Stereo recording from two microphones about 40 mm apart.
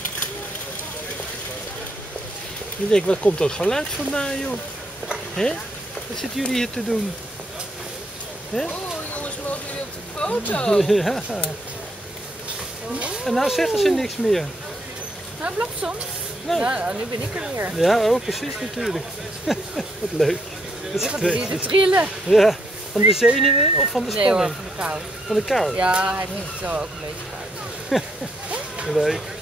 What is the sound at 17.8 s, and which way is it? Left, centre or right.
Speech, centre.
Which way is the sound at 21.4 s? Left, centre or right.
Right.